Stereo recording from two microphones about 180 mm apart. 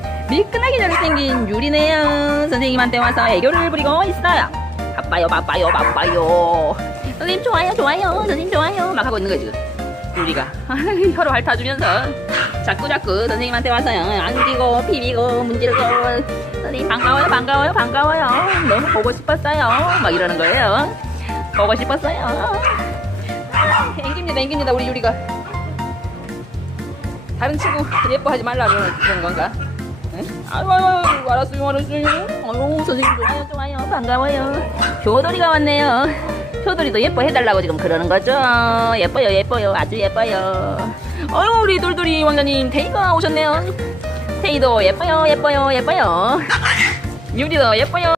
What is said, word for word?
밀끈하게 잘생긴 유리네요. 선생님한테 와서 애교를 부리고 있어요. 바빠요 바빠요 바빠요. 선생님 좋아요 좋아요 선생님 좋아요 막 하고 있는 거지 지금 유리가. 혀로 핥아주면서 자꾸자꾸 선생님한테 와서요 안기고 비비고 문지르고 선생님 반가워요 반가워요 반가워요 너무 보고 싶었어요 막 이러는 거예요. 보고 싶었어요. 앵깁니다 앵깁니다 우리 유리가. 다른 친구 예뻐하지 말라고 그러는 건가? 응? 아유 아유 알았어요 알았어요. 아유 선생님 좋아요 좋아요 반가워요. 효돌이가 왔네요. 효돌이도 예뻐해달라고 지금 그러는 거죠. 예뻐요 예뻐요 아주 예뻐요. 어유 우리 돌돌이 왕자님 테이가 오셨네요. 테이도 예뻐요 예뻐요 예뻐요. 유리도 예뻐요.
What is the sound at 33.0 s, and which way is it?
Speech, 40° left (ahead or behind).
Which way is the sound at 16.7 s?
Centre (ahead or behind).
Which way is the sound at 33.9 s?
10° left (ahead or behind).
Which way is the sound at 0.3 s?
Centre (ahead or behind).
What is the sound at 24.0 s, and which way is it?
Speech, 5° left (ahead or behind).